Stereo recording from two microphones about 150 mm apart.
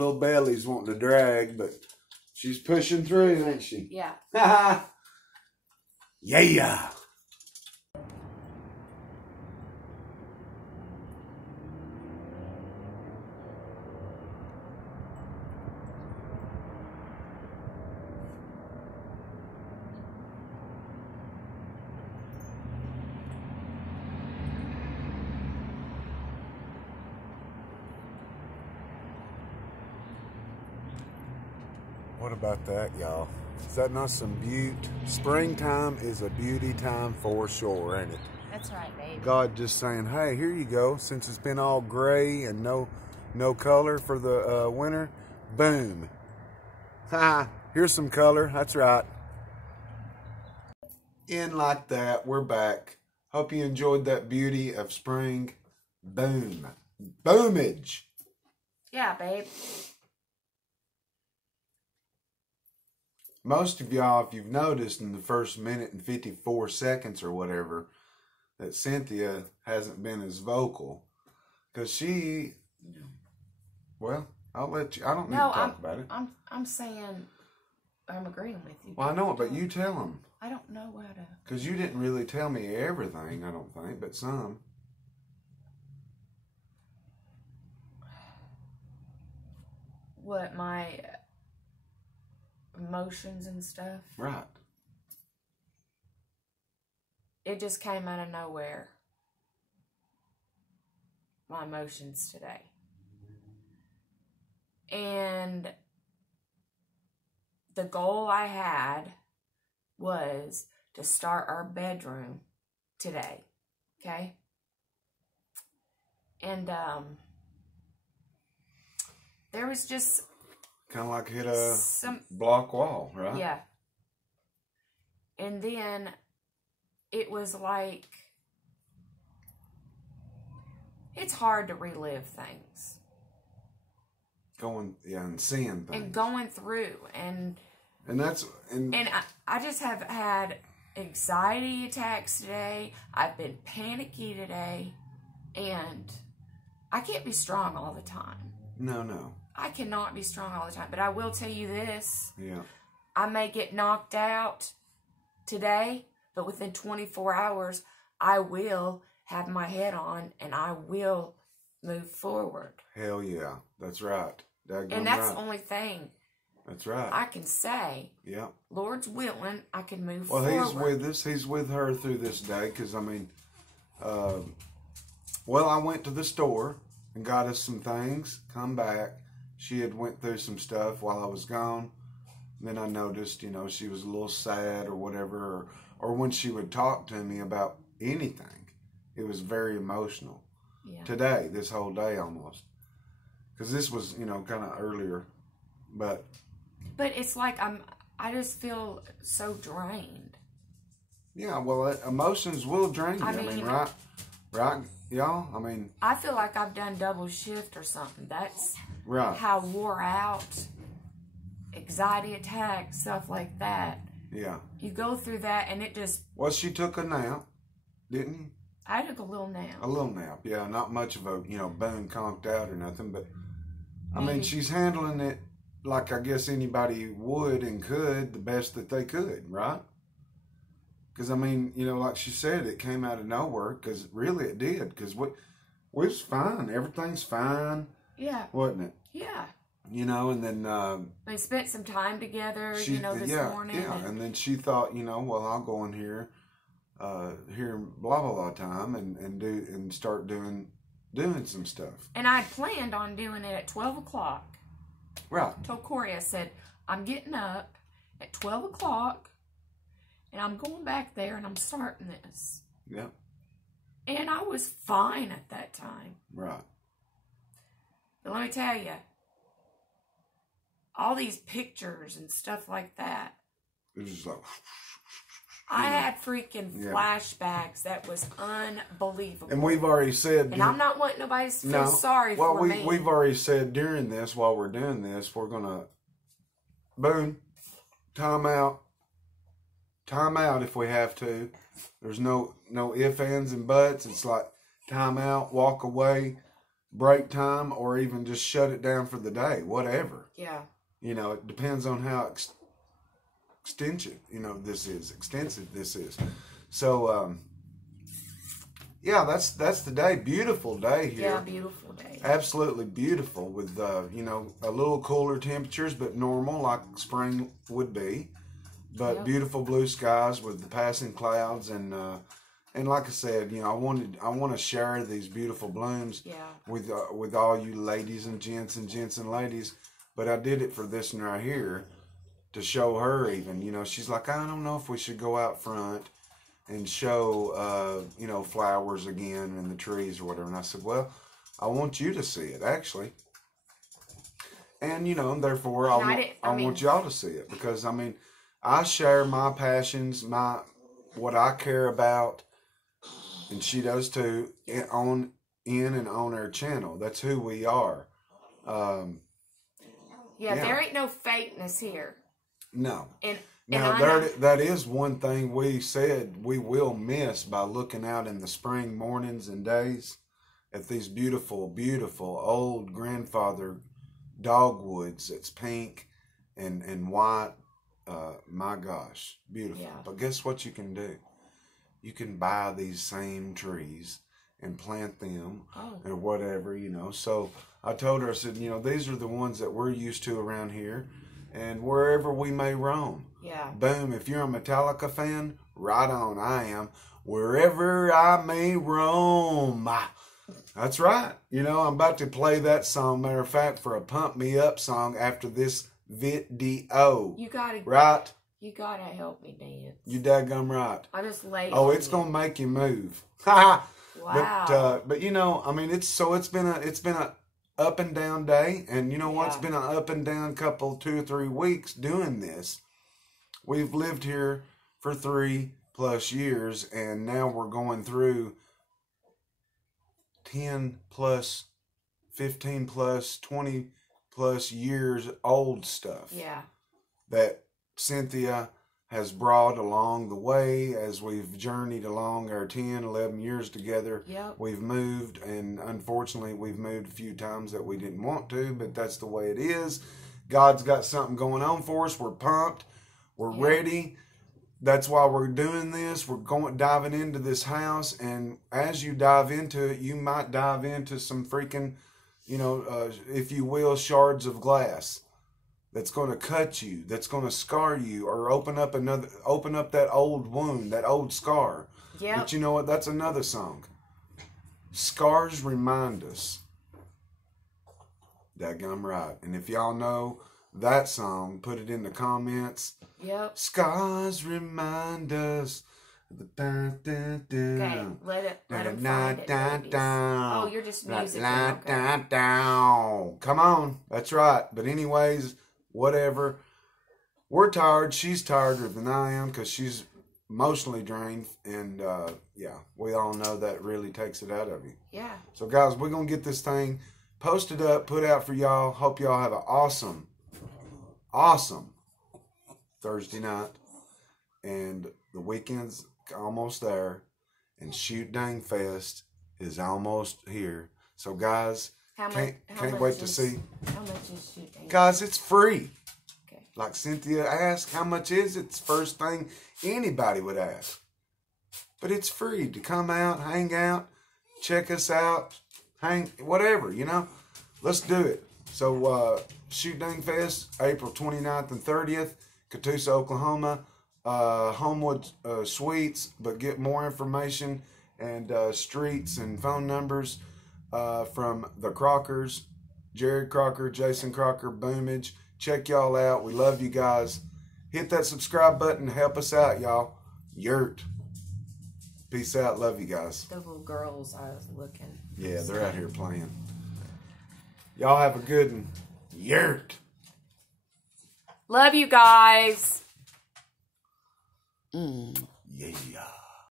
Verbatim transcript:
Little belly's wanting to drag, but she's pushing through, ain't she? Yeah. Yeah. What about that, y'all? Is that not some beaut? Springtime is a beauty time for sure, ain't it? That's right, baby. God just saying, hey, here you go. Since it's been all gray and no no color for the uh, winter, boom. Ha! Here's some color. That's right. In like that, we're back. Hope you enjoyed that beauty of spring. Boom. Boomage. Yeah, babe. Most of y'all, if you've noticed in the first minute and fifty-four seconds or whatever, that Cynthia hasn't been as vocal. Because she, well, I'll let you, I don't need no, to talk I'm, about it. I'm, I'm saying, I'm agreeing with you. Well, I know it, but you tell them. I don't know how to. Because you didn't really tell me everything, I don't think, but some. What, my emotions and stuff? Right. It just came out of nowhere. My emotions today. And the goal I had was to start our bedroom today. Okay? And um there was just kind of like hit a some, block wall, right? Yeah. And then it was like, it's hard to relive things. Going, yeah, and seeing things. And going through. And and that's... And, and I, I just have had anxiety attacks today. I've been panicky today. And I can't be strong all the time. No, no. I cannot be strong all the time, but I will tell you this. Yeah. I may get knocked out today, but within twenty-four hours, I will have my head on and I will move forward. Hell yeah. That's right. That and that's right. The only thing That's right. I can say, yeah, Lord's willing, I can move well, forward. Well, He's with us. He's with her through this day because, I mean, uh, well, I went to the store and got us some things, come back. She had went through some stuff while I was gone. Then I noticed, you know, she was a little sad or whatever, or, or when she would talk to me about anything, it was very emotional. Yeah. Today, this whole day almost. Because this was, you know, kind of earlier, but... But it's like I'm, I just feel so drained. Yeah, well, emotions will drain you. I mean, I mean right? Right, y'all? I mean... I feel like I've done double shift or something. That's right. How wore out, anxiety attacks, stuff like that. Yeah. You go through that and it just... Well, she took a nap, didn't you? I took a little nap. A little nap, yeah. Not much of a, you know, boom, conked out or nothing, but... I Maybe. mean, she's handling it like I guess anybody would and could, the best that they could, right? Because, I mean, you know, like she said, it came out of nowhere, because really it did, because we, we was fine. Everything's fine. Yeah. Wasn't it? Yeah. You know, and then... Um, they spent some time together, she, you know, this yeah, morning. Yeah, and, and then she thought, you know, well, I'll go in here, uh, here blah, blah, blah time, and, and, do, and start doing... doing some stuff. And I planned on doing it at twelve o'clock. Right. I told Corey, I said, I'm getting up at twelve o'clock, and I'm going back there, and I'm starting this. Yeah. And I was fine at that time. Right. But let me tell you, all these pictures and stuff like that. It was just like... I had freaking yeah. flashbacks that was unbelievable. And we've already said... And I'm not wanting nobody to feel no, sorry well, for we, me. We've already said during this, while we're doing this, we're going to... Boom. Time out. Time out if we have to. There's no, no ifs, ands, and buts. It's like time out, walk away, break time, or even just shut it down for the day. Whatever. Yeah. You know, it depends on how... extension, you know, this is extensive. This is so. Um, yeah, that's that's the day. Beautiful day here. Yeah, beautiful day. Absolutely beautiful with uh, you know, a little cooler temperatures, but normal like spring would be. But yep. Beautiful blue skies with the passing clouds and. Uh, And like I said, you know, I wanted, I want to share these beautiful blooms yeah. with uh, with all you ladies and gents and gents and ladies. But I did it for this one right here to show her even. You know, she's like, I don't know if we should go out front and show, uh, you know, flowers again and the trees or whatever. And I said, well, I want you to see it, actually. And, you know, and therefore I, want, I, I mean, want y'all to see it. Because, I mean, I share my passions, my what I care about. And she does too, on in and on our channel. That's who we are. Um, yeah, yeah, there ain't no fakeness here. No. And, now, and there, that is one thing we said we will miss by looking out in the spring mornings and days at these beautiful, beautiful old grandfather dogwoods. It's pink and, and white. Uh, my gosh, beautiful. Yeah. But guess what you can do? You can buy these same trees and plant them oh. or whatever, you know. So I told her, I said, you know, these are the ones that we're used to around here and wherever we may roam. Yeah. Boom. If you're a Metallica fan, right on. I am. Wherever I may roam. That's right. You know, I'm about to play that song, matter of fact, for a Pump Me Up song after this video. You got it. Right? You gotta help me dance. You daggum right. I just lay. Oh, it's gonna make you move. Wow. But uh, but you know, I mean, it's so it's been a it's been a up and down day, and you know what? Yeah. It's been an up and down couple two or three weeks doing this. We've lived here for three plus years, and now we're going through ten plus, fifteen plus, twenty plus years old stuff. Yeah. That Cynthia has brought along the way as we've journeyed along our ten, eleven years together. Yep. We've moved, and unfortunately we've moved a few times that we didn't want to, but that's the way it is. God's got something going on for us. We're pumped. We're yep. ready. That's why we're doing this. We're going diving into this house, and as you dive into it, you might dive into some freaking, you know, uh, if you will, shards of glass. That's going to cut you, that's going to scar you, or open up another, open up that old wound, that old scar. Yeah. But you know what? That's another song. Scars remind us. Daggum right. And if y'all know that song, put it in the comments. Yep. Scars remind us. Okay, let it, let him find it, oh, you're just music. Okay. Come on. That's right. But anyways, whatever. We're tired. She's tireder than I am because she's emotionally drained. And, uh, yeah, we all know that really takes it out of you. Yeah. So, guys, we're going to get this thing posted up, put out for y'all. Hope y'all have an awesome, awesome Thursday night. And the weekend's almost there. And Shoot Dang Fest is almost here. So, guys... How much, can't how can't much wait is, to see. How much is Shoot Dang? Guys, it's free. Okay. Like Cynthia asked, how much is it? It's the first thing anybody would ask. But it's free to come out, hang out, check us out, hang, whatever, you know. Let's do it. So, uh, Shoot Dang Fest, April twenty-ninth and thirtieth, Catoosa, Oklahoma, uh, Homewood uh, Suites. But get more information and uh, streets and phone numbers. Uh, from the Crockers, Jared Crocker, Jason Crocker, Boomage. Check y'all out. We love you guys. Hit that subscribe button. Help us out, y'all. Yurt. Peace out. Love you guys. The little girls I was looking. Yeah, they're out here playing. Y'all have a good one. Yurt. Love you guys. Mm. Yeah.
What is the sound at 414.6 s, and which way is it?
Speech, 5° right (ahead or behind).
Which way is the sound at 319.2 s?
5° right (ahead or behind).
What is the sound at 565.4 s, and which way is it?
Speech, 5° right (ahead or behind).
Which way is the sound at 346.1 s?
15° left (ahead or behind).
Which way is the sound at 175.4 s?
5° right (ahead or behind).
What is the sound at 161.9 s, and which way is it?
Speech, 20° left (ahead or behind).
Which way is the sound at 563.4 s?
20° left (ahead or behind).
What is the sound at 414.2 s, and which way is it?
Speech, 15° left (ahead or behind).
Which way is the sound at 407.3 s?
15° left (ahead or behind).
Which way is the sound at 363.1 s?
20° left (ahead or behind).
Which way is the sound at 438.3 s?
Centre (ahead or behind).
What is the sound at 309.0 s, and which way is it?
Speech, 5° right (ahead or behind).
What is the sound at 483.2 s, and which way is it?
Speech, 20° left (ahead or behind).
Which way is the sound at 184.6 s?
10° right (ahead or behind).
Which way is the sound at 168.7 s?
15° left (ahead or behind).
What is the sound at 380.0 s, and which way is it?
Speech, centre (ahead or behind).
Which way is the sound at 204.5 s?
10° right (ahead or behind).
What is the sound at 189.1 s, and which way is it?
Speech, 5° right (ahead or behind).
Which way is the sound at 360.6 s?
15° left (ahead or behind).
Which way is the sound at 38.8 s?
5° left (ahead or behind).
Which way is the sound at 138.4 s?
5° right (ahead or behind).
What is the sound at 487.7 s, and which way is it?
Speech, 15° left (ahead or behind).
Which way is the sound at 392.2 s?
5° right (ahead or behind).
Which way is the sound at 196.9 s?
15° left (ahead or behind).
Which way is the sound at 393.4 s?
15° left (ahead or behind).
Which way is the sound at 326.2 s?
15° left (ahead or behind).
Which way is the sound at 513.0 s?
Centre (ahead or behind).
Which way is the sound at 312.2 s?
5° right (ahead or behind).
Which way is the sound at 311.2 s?
10° left (ahead or behind).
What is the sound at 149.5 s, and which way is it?
A woman's voice, 15° left (ahead or behind).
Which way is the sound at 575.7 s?
10° right (ahead or behind).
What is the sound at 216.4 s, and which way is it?
Speech, 5° right (ahead or behind).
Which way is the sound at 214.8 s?
10° left (ahead or behind).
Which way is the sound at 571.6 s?
10° left (ahead or behind).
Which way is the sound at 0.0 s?
15° left (ahead or behind).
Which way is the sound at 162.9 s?
5° right (ahead or behind).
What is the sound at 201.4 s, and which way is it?
Speech, 5° right (ahead or behind).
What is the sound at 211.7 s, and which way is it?
A woman's voice, 15° left (ahead or behind).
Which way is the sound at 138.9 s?
15° left (ahead or behind).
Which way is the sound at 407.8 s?
5° right (ahead or behind).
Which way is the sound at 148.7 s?
5° right (ahead or behind).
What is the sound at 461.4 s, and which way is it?
Speech, centre (ahead or behind).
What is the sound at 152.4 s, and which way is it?
Speech, 5° right (ahead or behind).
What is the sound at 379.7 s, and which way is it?
Speech, 20° left (ahead or behind).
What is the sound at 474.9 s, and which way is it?
Speech, centre (ahead or behind).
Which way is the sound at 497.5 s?
Centre (ahead or behind).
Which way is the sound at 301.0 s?
10° right (ahead or behind).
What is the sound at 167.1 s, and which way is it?
Speech, 15° left (ahead or behind).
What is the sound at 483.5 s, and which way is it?
Speech, centre (ahead or behind).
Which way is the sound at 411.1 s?
10° left (ahead or behind).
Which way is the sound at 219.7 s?
5° right (ahead or behind).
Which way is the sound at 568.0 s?
10° right (ahead or behind).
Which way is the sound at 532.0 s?
Centre (ahead or behind).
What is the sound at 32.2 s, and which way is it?
Speech, 15° left (ahead or behind).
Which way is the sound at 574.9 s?
30° left (ahead or behind).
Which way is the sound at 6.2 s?
15° left (ahead or behind).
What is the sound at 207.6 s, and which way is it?
A woman's voice, 10° left (ahead or behind).